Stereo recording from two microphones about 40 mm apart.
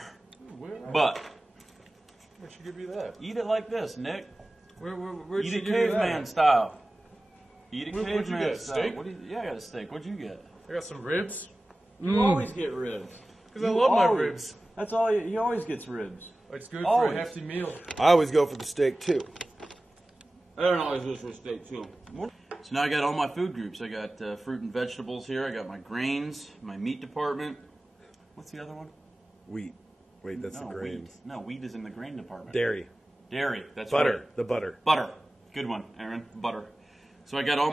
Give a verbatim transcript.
But where'd she give you that? Eat it like this, Nick. Where, where, where'd Eat she it give caveman you that? style. Eat it what, caveman what'd you get? style. Steak? What do you, yeah, I got a steak. What'd you get? I got some ribs. You mm. always get ribs. Because I love always, my ribs. That's all. You, he always gets ribs. It's good always. for a hefty meal. I always go for the steak too. Aaron always goes for a steak too. So now I got all my food groups. I got uh, fruit and vegetables here. I got my grains, my meat department. What's the other one? Wheat. Wait, that's no, the grains. Wheat. No, wheat is in the grain department. Dairy. Dairy. That's butter. Right. The butter. Butter. Good one, Aaron. Butter. So I got all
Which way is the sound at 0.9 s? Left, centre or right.
Centre.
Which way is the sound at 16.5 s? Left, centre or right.
Centre.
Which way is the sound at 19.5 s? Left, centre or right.
Centre.